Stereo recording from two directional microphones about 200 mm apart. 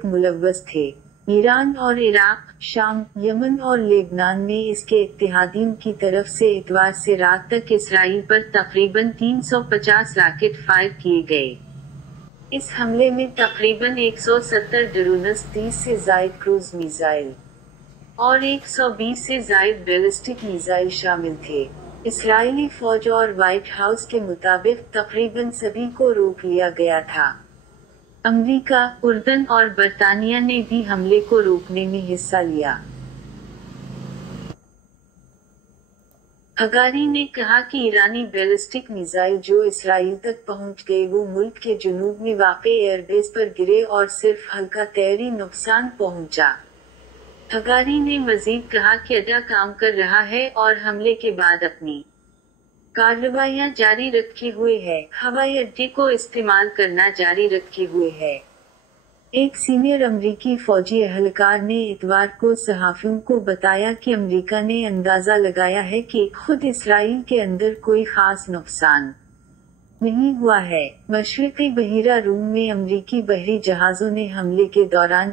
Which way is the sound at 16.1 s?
30° right (ahead or behind).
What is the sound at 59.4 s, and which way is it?
Speech, 25° right (ahead or behind).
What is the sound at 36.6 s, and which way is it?
A woman's voice, 30° right (ahead or behind).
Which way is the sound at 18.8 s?
30° right (ahead or behind).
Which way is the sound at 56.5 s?
25° right (ahead or behind).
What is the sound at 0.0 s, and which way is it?
A woman's voice, 30° right (ahead or behind).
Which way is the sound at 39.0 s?
30° right (ahead or behind).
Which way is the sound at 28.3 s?
30° right (ahead or behind).